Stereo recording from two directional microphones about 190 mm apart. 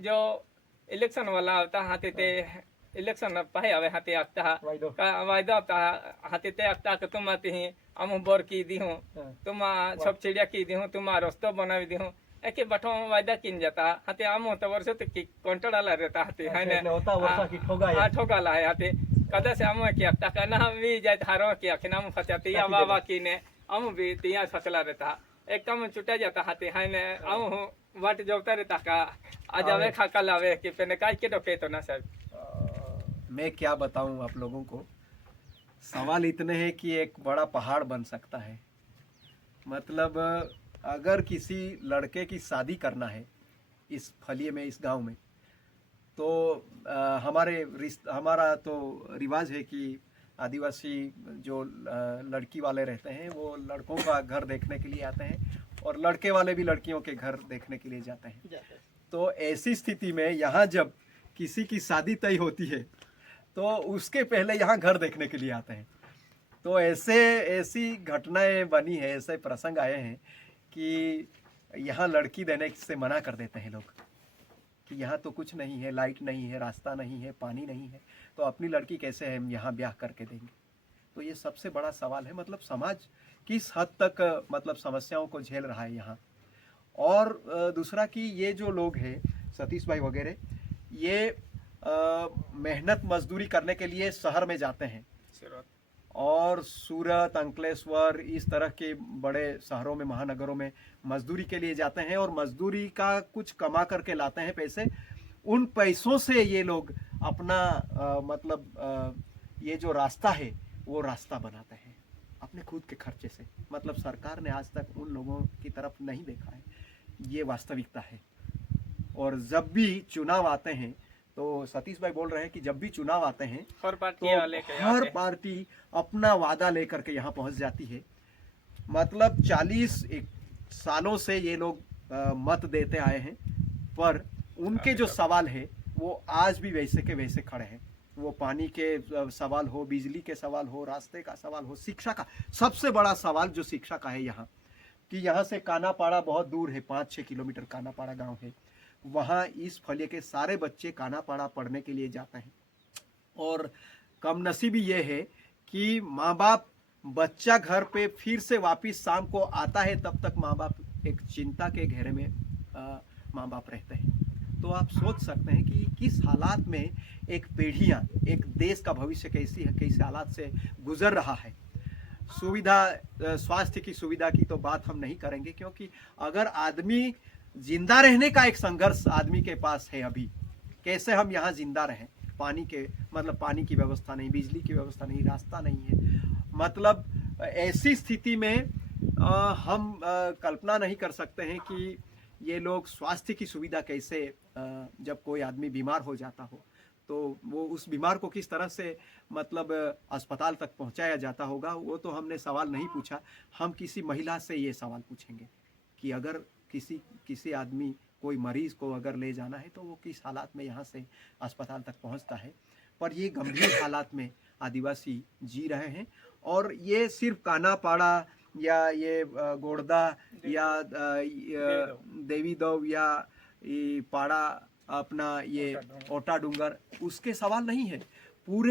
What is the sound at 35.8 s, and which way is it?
Speech, 5° left (ahead or behind).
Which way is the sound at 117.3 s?
5° left (ahead or behind).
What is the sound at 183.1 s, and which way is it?
Speech, 5° left (ahead or behind).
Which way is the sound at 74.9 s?
Centre (ahead or behind).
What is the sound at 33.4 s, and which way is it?
Speech, centre (ahead or behind).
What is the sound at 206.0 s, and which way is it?
A man's voice, centre (ahead or behind).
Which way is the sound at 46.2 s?
Centre (ahead or behind).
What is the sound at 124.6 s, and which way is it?
Speech, 10° left (ahead or behind).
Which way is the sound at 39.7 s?
Centre (ahead or behind).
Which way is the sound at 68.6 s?
Centre (ahead or behind).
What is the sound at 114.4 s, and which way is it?
Speech, 5° left (ahead or behind).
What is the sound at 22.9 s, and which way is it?
Speech, centre (ahead or behind).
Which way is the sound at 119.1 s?
10° left (ahead or behind).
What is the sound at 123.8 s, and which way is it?
Speech, centre (ahead or behind).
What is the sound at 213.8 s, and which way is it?
A man's voice, centre (ahead or behind).